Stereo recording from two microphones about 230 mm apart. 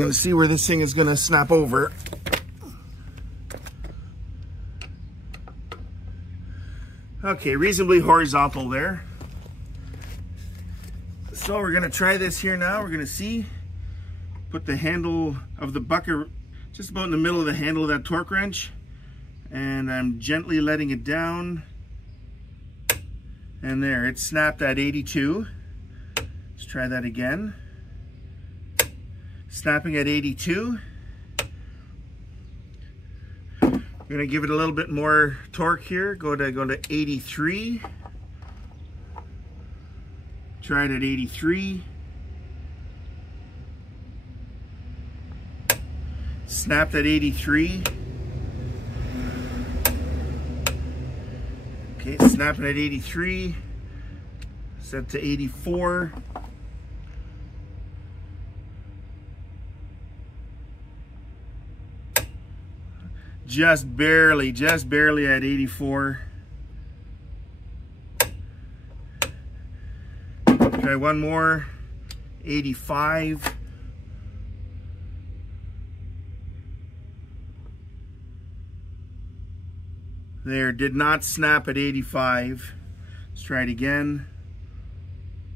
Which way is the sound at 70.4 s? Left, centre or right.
Centre.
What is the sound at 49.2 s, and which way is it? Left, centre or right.
Vehicle, right.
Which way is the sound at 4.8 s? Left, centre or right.
Centre.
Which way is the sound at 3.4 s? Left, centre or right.
Right.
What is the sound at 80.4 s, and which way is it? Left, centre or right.
Speech, centre.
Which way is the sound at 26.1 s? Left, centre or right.
Centre.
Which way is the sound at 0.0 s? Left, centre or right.
Centre.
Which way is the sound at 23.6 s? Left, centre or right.
Centre.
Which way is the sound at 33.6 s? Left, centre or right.
Centre.